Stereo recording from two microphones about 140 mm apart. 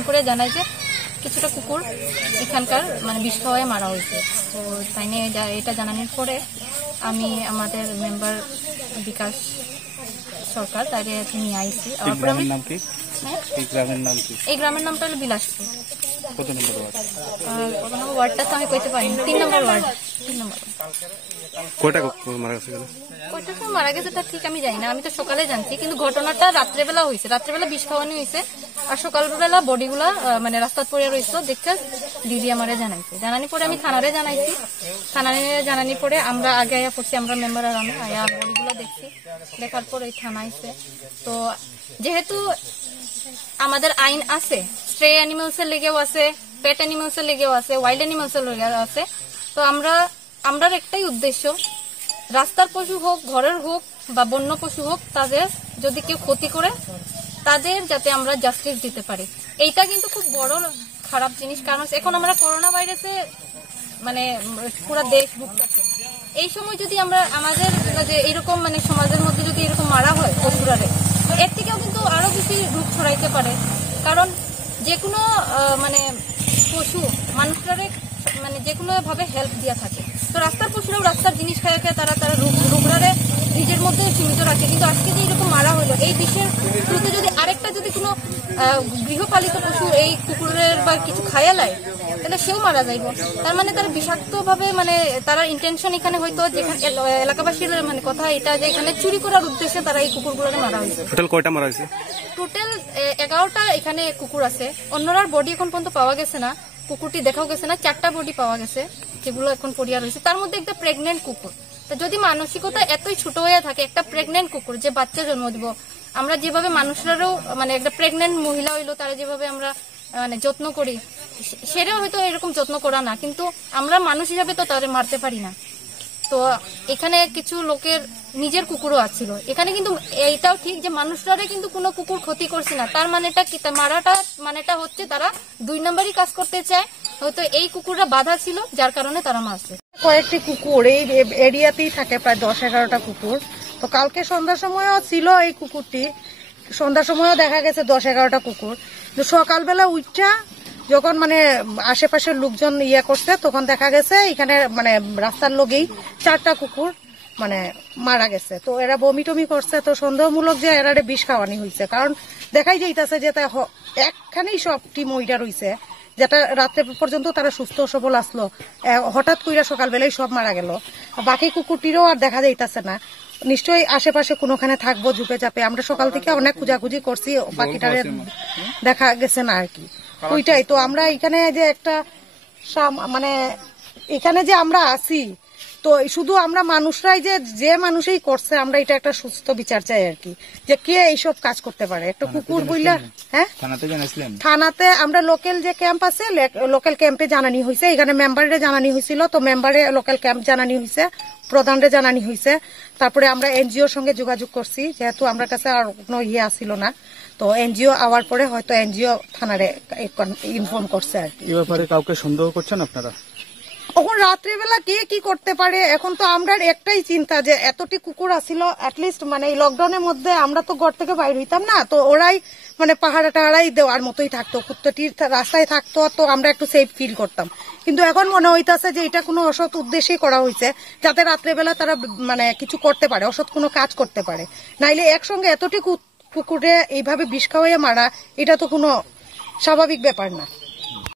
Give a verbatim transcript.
করে জানায় যে কিছুটা কুকুর এখানকার মানে বিষ খাওয়ায় মারা হয়েছে। তো তাই নিয়ে এটা জানানোর পরে আমি আমাদের মেম্বার বিকাশ সরকার তাকে নিয়ে আইছি। এই গ্রামের নামটা হলো বিলাসপুর। কত নম্বর ওয়ার্ড? কত নম্বর ওয়ার্ডটা তো আমি কইতে পারি না। তিন নম্বর ওয়ার্ড। তিন নম্বর। কয়টা মারা গেছে? কয়টা মারা গেছে তা ঠিক আমি জানি না, আমি তো সকালে জানছি, কিন্তু ঘটনাটা রাত্রেবেলা হয়েছে। রাত্রেবেলা বিষ খাওয়ানো হয়েছে আর সকালবেলা বডিগুলা মানে রাস্তায় পড়ে রয়েছে দেখতে দিদি আমারে জানাইছে। জানানি পরে আমি থানারে জানাইছি। থানারে জানানি পরে আমরা আগে আয়া পড়ছি, আমরা মেম্বার আর আমি আয়া বডিগুলা দেখছি। দেখার পর এই থানা আইছে। তো যেহেতু আমাদের আইন আছে, স্ট্রে অ্যানিমালস এর লেগেও আছে, পেট অ্যানিমালস এর লেগেও আছে, ওয়াইল্ড অ্যানিমালস এর লেগেও আছে। তো আমরা আমরা একটাই উদ্দেশ্য, রাস্তার পশু হোক, ঘরের হোক বা বন্য পশু হোক, তাদের যদি কেউ ক্ষতি করে তাদের যাতে আমরা জাস্টিস দিতে পারি। এইটা কিন্তু খুব বড় খারাপ জিনিস, কারণ এখন আমরা করোনা ভাইরাসে মানে পুরো দেশ ভুগতেছে। এই সময় যদি আমরা আমাদের যে এরকম মানে সমাজের মধ্যে যদি এরকম মারা হয় পশুরারে, এর থেকেও কিন্তু আরো বেশি রূপ ছড়াইতে পারে। কারণ যে কোনো মানে পশু মানুষরারে মানে যে কোনো ভাবে হেল্প দিয়া থাকে। তো রাস্তার পশুরাও রাস্তার জিনিস খায় খায় তারা তারা রোগরারে নিজের মধ্যে সীমিত রাখে। কিন্তু আজকে যে এরকম মারা হলো, এই বিষয়ের থ্রুতে যদি আরেকটা যদি কোনো গৃহপালিত পশু এই কুকুরের বা কিছু খাইয়া লায়, তাহলে সেও মারা যাইব। তার মানে তারা বিষাক্ত ভাবে মানে তারা ইন্টেনশন এখানে হয়তো যেখানে এলাকাবাসীর মানে কথা এটা যে এখানে চুরি করার উদ্দেশ্যে তারা এই কুকুরগুলোকে মারা হয়েছে। টোটাল কয়টা মারা হয়েছে? টোটাল এগারোটা এখানে কুকুর আছে। অন্যরার বডি এখন পর্যন্ত পাওয়া গেছে না, কুকুরটি দেখাও গেছে না। চারটা বডি পাওয়া গেছে যেগুলো এখন পড়িয়া রয়েছে। তার মধ্যে একটা প্রেগনেন্ট কুকুর। তো যদি মানসিকতা এতই ছোট হয়ে থাকে, একটা প্রেগনেন্ট কুকুর যে বাচ্চা জন্ম দিব, আমরা যেভাবে মানুষরাও মানে একটা প্রেগনেন্ট মহিলা হইলো তারা যেভাবে আমরা মানে যত্ন করি, সেটাও হয়তো এরকম যত্ন করা না, কিন্তু আমরা মানুষ হিসাবে তো তাদের মারতে পারি না। তো এখানে কিছু লোকের নিজের কুকুরও আছিল এখানে, কিন্তু এইটাও ঠিক যে মানুষরা কিন্তু কোনো কুকুর ক্ষতি করছে না। তার মানেটা কি, মারাটা মানেটা হচ্ছে তারা দুই নম্বরই কাজ করতে চায়। হয়তো এই কুকুররা বাধা ছিল যার কারণে তারা মারছে। কয়েকটি কুকুর এই এরিয়াতেই থাকে, প্রায় দশ এগারোটা কুকুর। তো কালকে সন্ধ্যার সময়ও ছিল এই কুকুরটি, সন্ধ্যার সময়ও দেখা গেছে দশ এগারোটা কুকুর। তো সকালবেলা উঠা যখন মানে আশেপাশের লোকজন ইয়ে করছে, তখন দেখা গেছে এখানে মানে রাস্তার লগেই চারটা কুকুর মানে মারা গেছে। তো এরা বমি টমি করছে। তো সন্দেহমূলক যে এরা বিষ খাওয়ানি হয়েছে, কারণ দেখাই যাইতেছে যে তা একখানেই সবটি মহিলা রয়েছে, যেটা রাত্রে পর্যন্ত তারা সুস্থ সবল আসলো, হঠাৎ কইরা সকালবেলায় সব মারা গেল। বাকি কুকুরটিরও আর দেখা যাইতেছে না। নিশ্চয়ই আশেপাশে কোনোখানে থাকবো ঝুপে চাপে। আমরা সকাল থেকে অনেক খুঁজাখুঁজি করছি, বাকিটারে দেখা গেছে না আর কি। ওইটাই তো আমরা এখানে যে একটা মানে এখানে যে আমরা আছি, তো শুধু আমরা মানুষরাই যে যে মানুষই করছে, আমরা এটা একটা সুস্থ বিচার চাই আর কি, যে কে এইসব কাজ করতে পারে। একটা কুকুর বললা, হ্যাঁ থানাতে আমরা লোকাল যে ক্যাম্প আছে, লোকাল ক্যাম্পে জানানি হয়েছে। এখানে মেম্বারে জানানি হয়েছিল, তো মেম্বারে লোকাল ক্যাম্প জানানি হয়েছে, প্রধানরে জানানি হয়েছে। তারপরে আমরা এনজিওর সঙ্গে যোগাযোগ করছি, যেহেতু আমরা কাছে আর কোনো ইয়ে আসছিল না। তো এনজিও আওয়ার পরে হয়তো এনজিও থানারে ইনফর্ম করছে আর কি। এই ব্যাপারে কাউকে সন্দেহ করছেন আপনারা? এখন রাত্রিবেলা কে কি করতে পারে, এখন তো আমরা একটাই চিন্তা যে এতটি কুকুর আসিল, অ্যাটলিস্ট মানে এই লকডাউনের মধ্যে আমরা তো ঘর থেকে বাইর হইতাম না, তো ওরাই মানে পাহাড়া টাহাড়াই দেওয়ার মতোই থাকতো, কুত্তাটি রাস্তায় থাকতো, তো আমরা একটু সেফ ফিল করতাম। কিন্তু এখন মনে হইতেছে যে এটা কোনো অসৎ উদ্দেশ্যেই করা হয়েছে, যাতে রাত্রেবেলা তারা মানে কিছু করতে পারে, অসৎ কোনো কাজ করতে পারে। নাইলে একসঙ্গে এতটি কুকুরে এইভাবে বিষ খাওয়াইয়া মারা, এটা তো কোনো স্বাভাবিক ব্যাপার না।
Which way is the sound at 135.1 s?
5° left (ahead or behind).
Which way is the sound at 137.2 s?
5° left (ahead or behind).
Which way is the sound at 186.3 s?
15° left (ahead or behind).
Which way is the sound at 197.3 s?
Centre (ahead or behind).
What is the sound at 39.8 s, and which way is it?
Speech, 10° left (ahead or behind).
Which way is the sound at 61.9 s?
5° left (ahead or behind).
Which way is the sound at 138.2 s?
30° left (ahead or behind).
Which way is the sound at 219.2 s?
5° left (ahead or behind).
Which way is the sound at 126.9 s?
Centre (ahead or behind).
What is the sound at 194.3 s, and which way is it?
Speech, 10° left (ahead or behind).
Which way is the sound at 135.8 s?
35° left (ahead or behind).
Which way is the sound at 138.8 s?
Centre (ahead or behind).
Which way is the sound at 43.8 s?
Centre (ahead or behind).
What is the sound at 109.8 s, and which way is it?
Speech, 5° left (ahead or behind).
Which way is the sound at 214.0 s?
5° left (ahead or behind).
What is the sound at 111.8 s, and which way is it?
Speech, 5° left (ahead or behind).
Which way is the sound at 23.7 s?
Centre (ahead or behind).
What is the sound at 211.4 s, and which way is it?
Speech, 30° right (ahead or behind).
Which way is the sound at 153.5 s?
10° left (ahead or behind).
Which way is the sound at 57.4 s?
5° left (ahead or behind).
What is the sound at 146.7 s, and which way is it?
Speech, 15° left (ahead or behind).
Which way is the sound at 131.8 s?
5° left (ahead or behind).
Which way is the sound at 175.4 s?
10° left (ahead or behind).